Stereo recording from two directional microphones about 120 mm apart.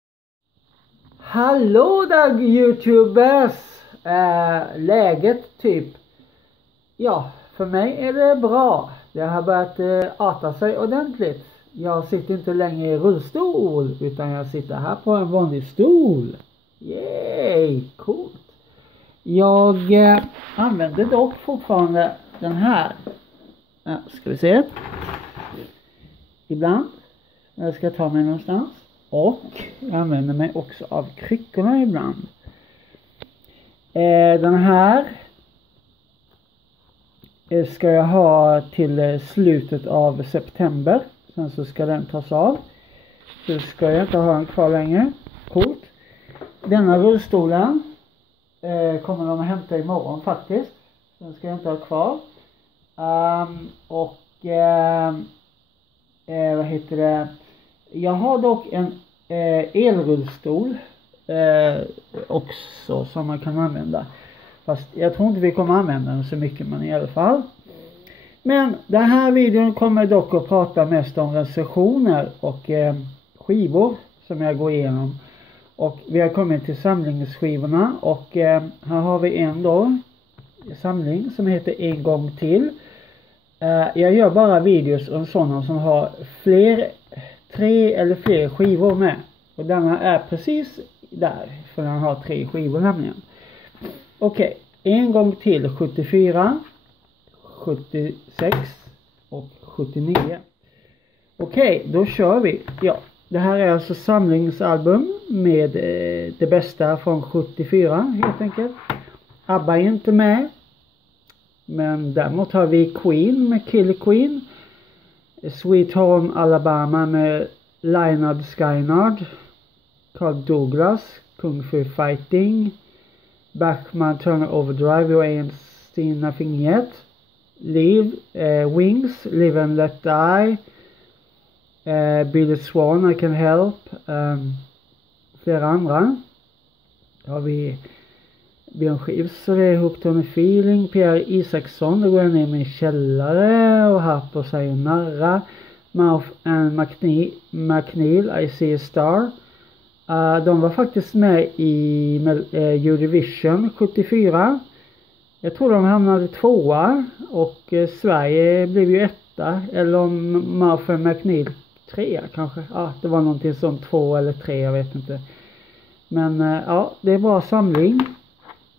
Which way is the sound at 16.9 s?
30° right (ahead or behind).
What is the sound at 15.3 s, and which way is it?
Speech, 90° right.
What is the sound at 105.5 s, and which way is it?
Speech, 25° right (ahead or behind).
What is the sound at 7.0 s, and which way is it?
A woman's voice, 40° right (ahead or behind).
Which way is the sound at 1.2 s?
35° right (ahead or behind).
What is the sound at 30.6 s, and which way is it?
Speech, 45° right (ahead or behind).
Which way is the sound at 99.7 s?
25° right (ahead or behind).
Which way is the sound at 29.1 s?
80° right.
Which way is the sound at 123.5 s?
30° right (ahead or behind).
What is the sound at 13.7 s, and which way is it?
A woman's voice, 40° right (ahead or behind).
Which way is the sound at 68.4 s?
30° right (ahead or behind).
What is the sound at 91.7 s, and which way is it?
Speech, 25° right (ahead or behind).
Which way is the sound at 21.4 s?
35° right (ahead or behind).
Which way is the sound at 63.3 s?
25° right (ahead or behind).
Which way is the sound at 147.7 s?
25° right (ahead or behind).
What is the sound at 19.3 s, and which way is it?
Speech, 60° right (ahead or behind).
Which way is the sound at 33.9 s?
40° right (ahead or behind).